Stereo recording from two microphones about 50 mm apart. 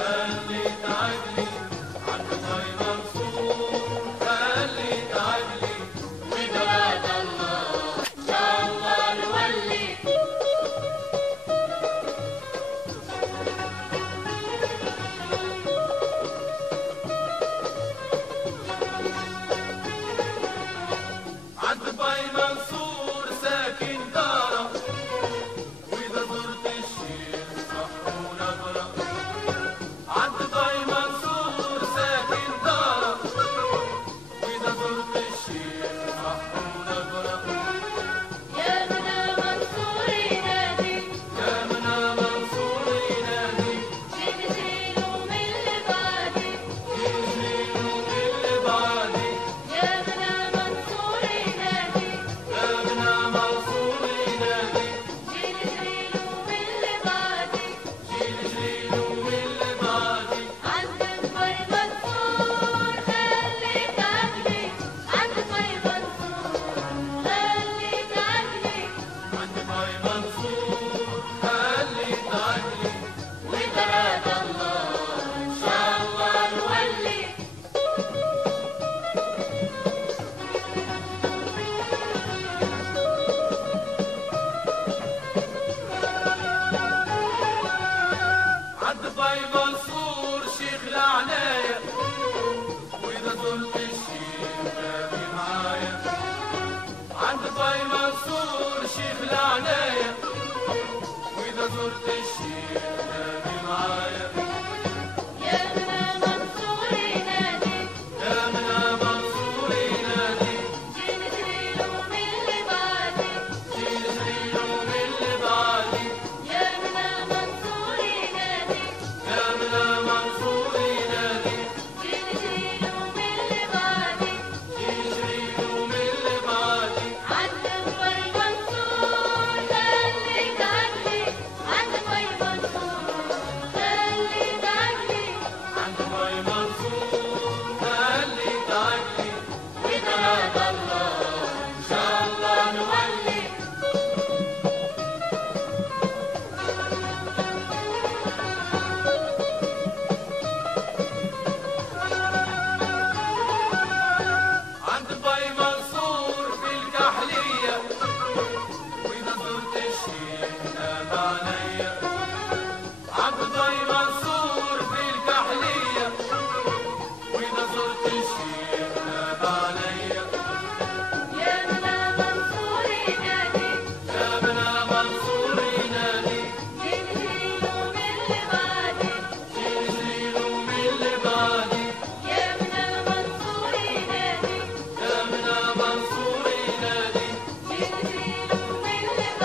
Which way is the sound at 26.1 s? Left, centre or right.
Left.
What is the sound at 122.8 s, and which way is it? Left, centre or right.
Music, left.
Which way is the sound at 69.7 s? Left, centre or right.
Left.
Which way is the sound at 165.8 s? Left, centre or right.
Left.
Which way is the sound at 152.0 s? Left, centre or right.
Left.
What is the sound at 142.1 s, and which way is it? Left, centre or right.
Music, left.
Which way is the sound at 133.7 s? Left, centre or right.
Left.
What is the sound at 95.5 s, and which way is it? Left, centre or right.
Music, left.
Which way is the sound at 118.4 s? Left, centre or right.
Left.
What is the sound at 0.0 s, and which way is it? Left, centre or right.
Music, left.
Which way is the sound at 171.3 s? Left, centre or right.
Left.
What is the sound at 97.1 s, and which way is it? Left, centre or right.
Music, left.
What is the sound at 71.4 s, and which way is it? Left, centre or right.
Music, left.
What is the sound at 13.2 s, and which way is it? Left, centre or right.
Music, left.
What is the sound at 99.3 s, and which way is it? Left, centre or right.
Music, left.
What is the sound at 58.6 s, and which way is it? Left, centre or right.
Music, left.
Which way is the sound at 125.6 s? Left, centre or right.
Left.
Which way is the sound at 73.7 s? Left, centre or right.
Left.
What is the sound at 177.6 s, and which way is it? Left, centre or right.
Music, left.